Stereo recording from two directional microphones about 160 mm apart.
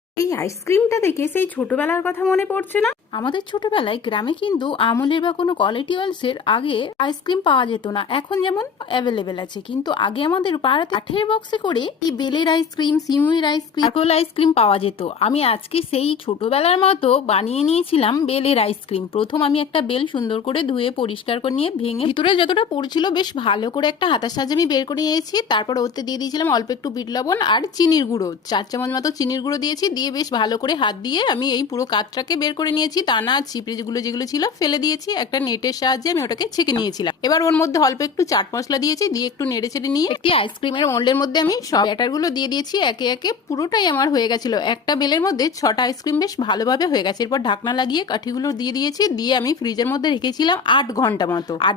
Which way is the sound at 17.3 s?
40° left (ahead or behind).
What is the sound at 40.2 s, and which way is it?
A woman's voice, 35° left (ahead or behind).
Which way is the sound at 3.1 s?
30° left (ahead or behind).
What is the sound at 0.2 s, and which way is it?
Speech, 20° left (ahead or behind).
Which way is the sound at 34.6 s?
25° left (ahead or behind).